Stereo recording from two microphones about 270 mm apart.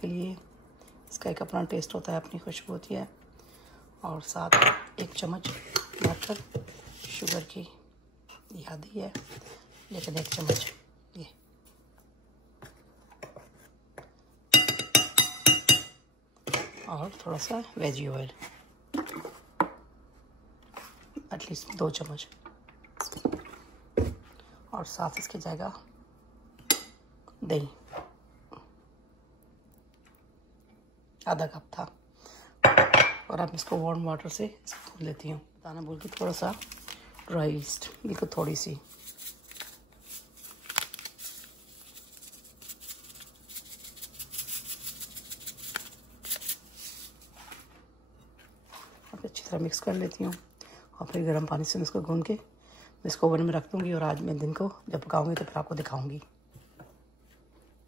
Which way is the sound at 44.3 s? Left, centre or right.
Right.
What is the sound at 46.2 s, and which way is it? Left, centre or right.
Shuffle, right.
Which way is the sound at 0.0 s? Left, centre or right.
Centre.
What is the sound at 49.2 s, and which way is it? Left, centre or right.
Speech, centre.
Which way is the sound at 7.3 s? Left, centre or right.
Centre.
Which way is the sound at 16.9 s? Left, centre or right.
Centre.